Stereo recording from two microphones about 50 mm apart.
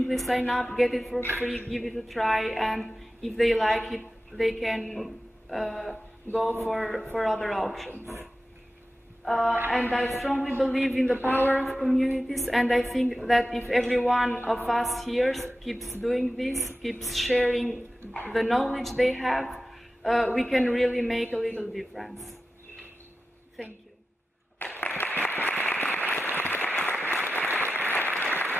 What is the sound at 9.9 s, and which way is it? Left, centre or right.
A woman's voice, centre.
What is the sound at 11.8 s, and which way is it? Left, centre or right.
A woman's voice, centre.